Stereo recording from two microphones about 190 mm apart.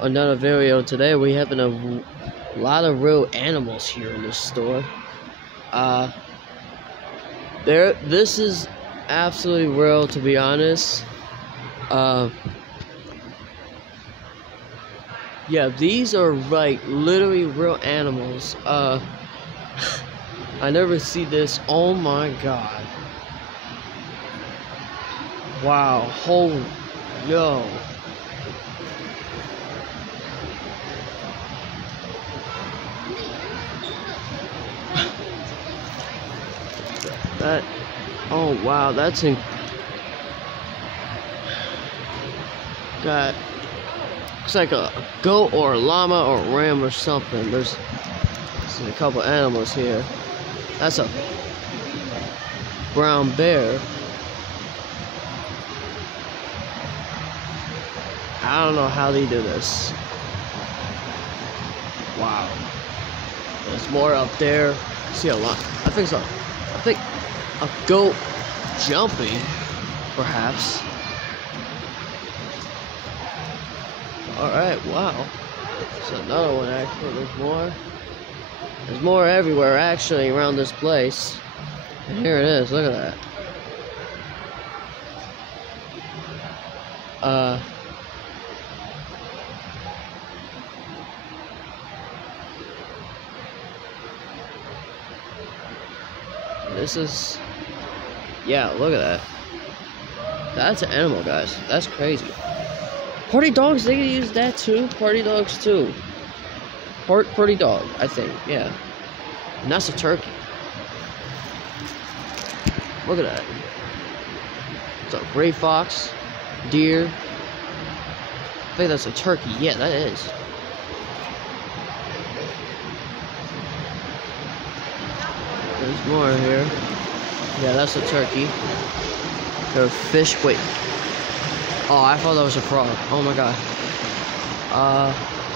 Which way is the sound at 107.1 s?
45° right (ahead or behind).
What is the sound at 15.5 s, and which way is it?
Speech, 25° right (ahead or behind).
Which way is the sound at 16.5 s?
30° right (ahead or behind).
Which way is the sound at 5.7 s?
30° right (ahead or behind).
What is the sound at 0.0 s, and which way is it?
Speech, 30° right (ahead or behind).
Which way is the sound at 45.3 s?
25° right (ahead or behind).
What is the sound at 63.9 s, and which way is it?
Speech, 35° right (ahead or behind).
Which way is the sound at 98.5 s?
35° right (ahead or behind).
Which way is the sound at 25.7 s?
40° right (ahead or behind).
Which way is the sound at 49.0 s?
25° right (ahead or behind).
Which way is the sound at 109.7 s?
35° right (ahead or behind).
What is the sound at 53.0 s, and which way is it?
Speech, 30° right (ahead or behind).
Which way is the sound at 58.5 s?
30° right (ahead or behind).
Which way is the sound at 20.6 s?
25° right (ahead or behind).